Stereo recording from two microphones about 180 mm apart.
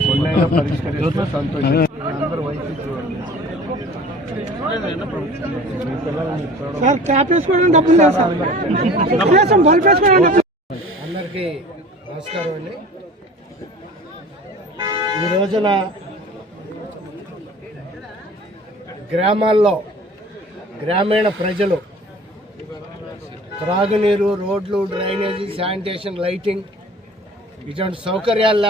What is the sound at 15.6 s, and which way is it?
A man's voice, 25° right (ahead or behind).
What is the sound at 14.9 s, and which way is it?
Toot, 25° right (ahead or behind).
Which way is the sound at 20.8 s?
30° right (ahead or behind).